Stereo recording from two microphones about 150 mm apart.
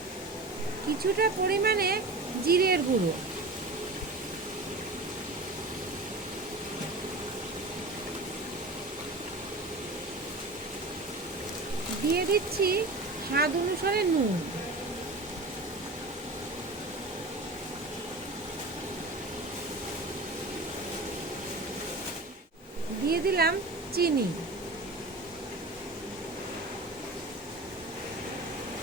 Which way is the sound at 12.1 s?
90° right.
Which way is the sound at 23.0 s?
90° right.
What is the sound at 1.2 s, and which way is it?
Speech, 90° right.